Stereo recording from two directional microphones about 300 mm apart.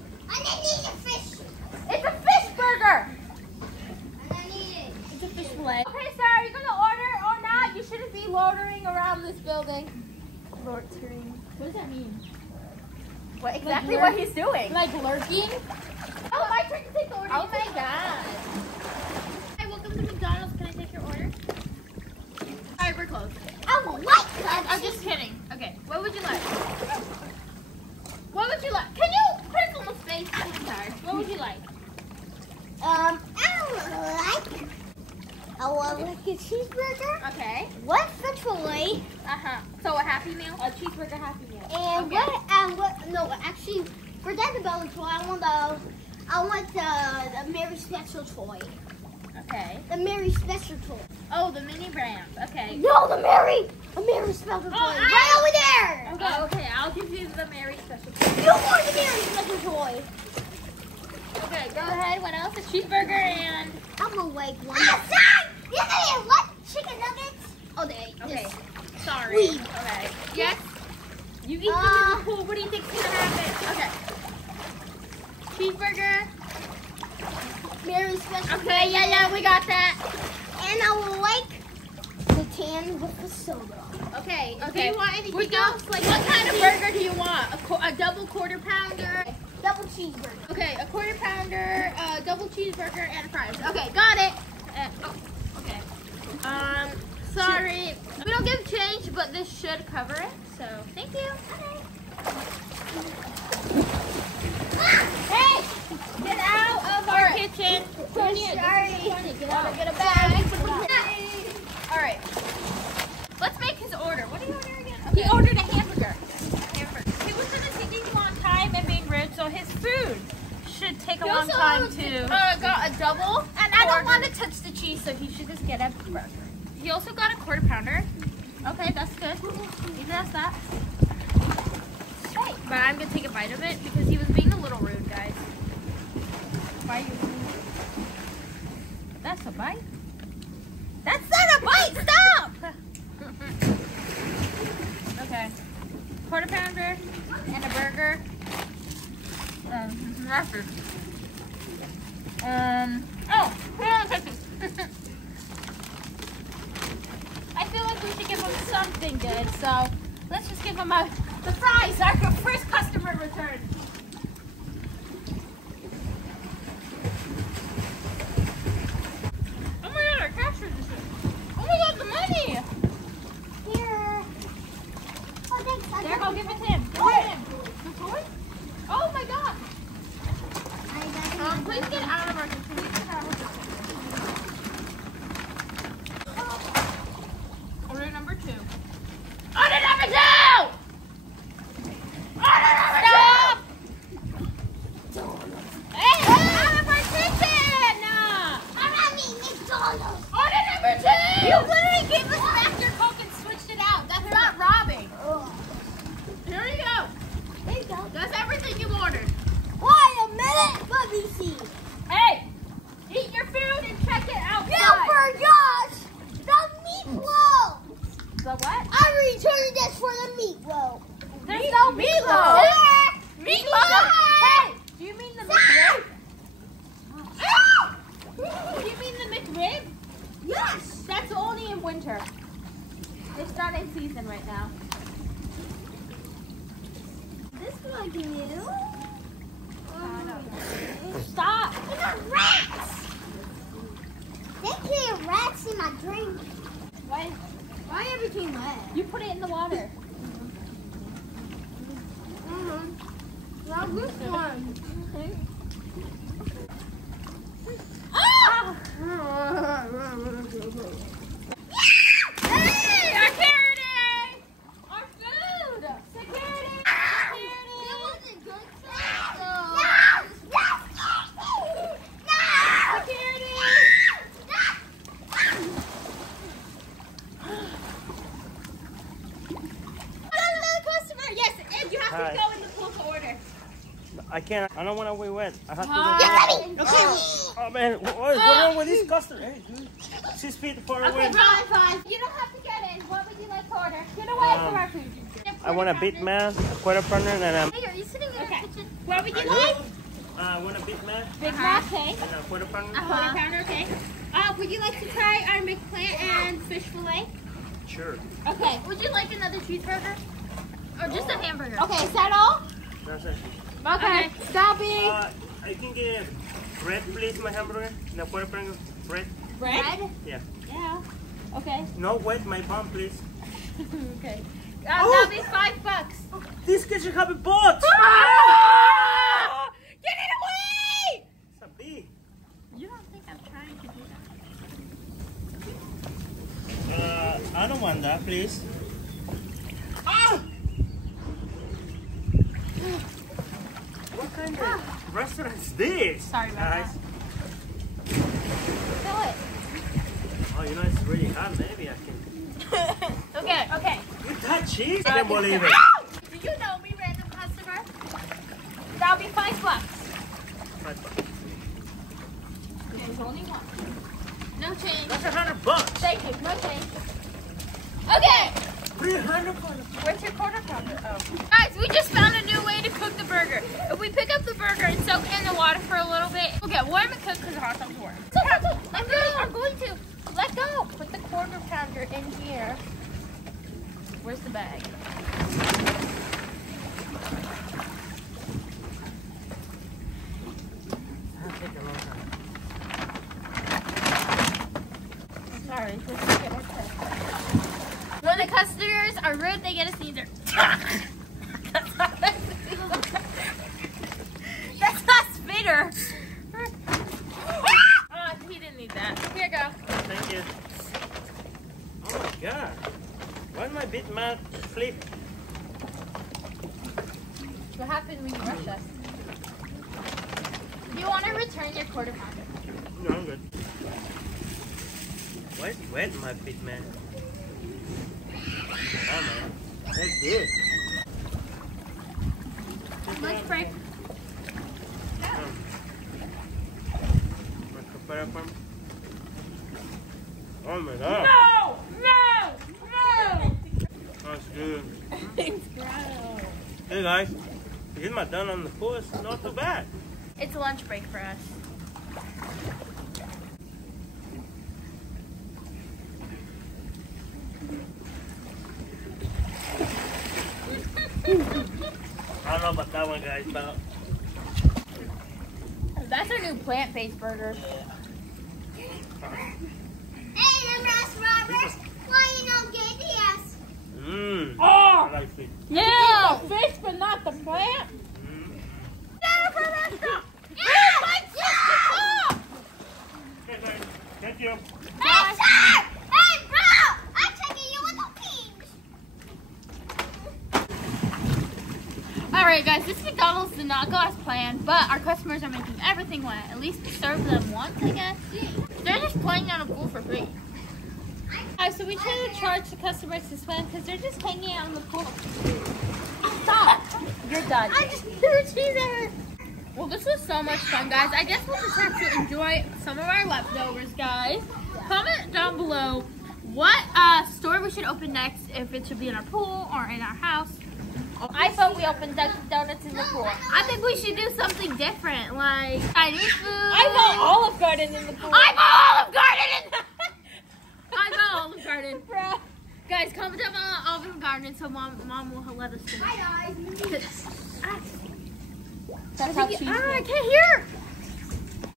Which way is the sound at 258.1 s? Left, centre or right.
Centre.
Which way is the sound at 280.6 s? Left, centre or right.
Centre.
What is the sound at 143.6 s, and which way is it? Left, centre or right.
Boat, right.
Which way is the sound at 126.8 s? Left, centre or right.
Centre.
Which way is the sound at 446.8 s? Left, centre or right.
Centre.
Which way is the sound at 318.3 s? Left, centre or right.
Centre.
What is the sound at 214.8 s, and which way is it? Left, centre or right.
Children playing, centre.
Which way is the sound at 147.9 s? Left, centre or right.
Centre.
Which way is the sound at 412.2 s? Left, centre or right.
Centre.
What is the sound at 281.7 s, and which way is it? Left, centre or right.
Children playing, right.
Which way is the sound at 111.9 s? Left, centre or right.
Centre.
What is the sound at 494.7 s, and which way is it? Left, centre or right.
Speech, centre.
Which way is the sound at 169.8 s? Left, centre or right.
Centre.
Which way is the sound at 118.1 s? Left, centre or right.
Right.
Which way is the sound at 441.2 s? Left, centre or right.
Right.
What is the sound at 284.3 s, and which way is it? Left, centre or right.
Speech, centre.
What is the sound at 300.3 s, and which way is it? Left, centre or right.
Speech, centre.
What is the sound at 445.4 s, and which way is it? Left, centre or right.
Speech, centre.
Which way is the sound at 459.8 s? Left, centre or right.
Right.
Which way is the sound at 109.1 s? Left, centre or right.
Right.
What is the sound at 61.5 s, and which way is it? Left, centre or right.
A woman's voice, centre.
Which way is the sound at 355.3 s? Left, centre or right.
Centre.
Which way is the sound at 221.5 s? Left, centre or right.
Centre.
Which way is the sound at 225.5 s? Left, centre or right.
Centre.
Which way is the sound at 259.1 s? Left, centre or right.
Centre.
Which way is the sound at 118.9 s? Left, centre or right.
Centre.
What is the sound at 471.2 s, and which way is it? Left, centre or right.
Children playing, right.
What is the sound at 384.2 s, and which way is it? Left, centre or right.
Speech, centre.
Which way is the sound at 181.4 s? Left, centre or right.
Centre.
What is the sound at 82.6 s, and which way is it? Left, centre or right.
Speech, centre.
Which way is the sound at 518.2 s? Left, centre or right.
Centre.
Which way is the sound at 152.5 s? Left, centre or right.
Centre.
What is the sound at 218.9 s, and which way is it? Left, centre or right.
Children playing, centre.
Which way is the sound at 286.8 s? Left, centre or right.
Left.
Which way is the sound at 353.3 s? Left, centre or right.
Centre.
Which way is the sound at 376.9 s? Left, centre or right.
Centre.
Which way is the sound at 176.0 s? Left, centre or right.
Centre.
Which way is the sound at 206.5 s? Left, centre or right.
Centre.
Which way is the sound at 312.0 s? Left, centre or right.
Centre.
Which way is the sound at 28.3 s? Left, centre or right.
Centre.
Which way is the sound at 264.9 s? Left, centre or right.
Centre.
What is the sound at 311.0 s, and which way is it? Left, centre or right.
Speech, centre.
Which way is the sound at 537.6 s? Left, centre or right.
Centre.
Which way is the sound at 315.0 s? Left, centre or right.
Centre.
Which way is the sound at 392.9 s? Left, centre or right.
Centre.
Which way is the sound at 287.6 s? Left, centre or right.
Centre.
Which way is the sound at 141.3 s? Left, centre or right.
Centre.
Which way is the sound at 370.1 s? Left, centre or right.
Centre.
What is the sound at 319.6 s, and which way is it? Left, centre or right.
Speech, centre.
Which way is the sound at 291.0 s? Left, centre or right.
Right.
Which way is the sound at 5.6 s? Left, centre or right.
Centre.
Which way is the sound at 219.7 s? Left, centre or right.
Centre.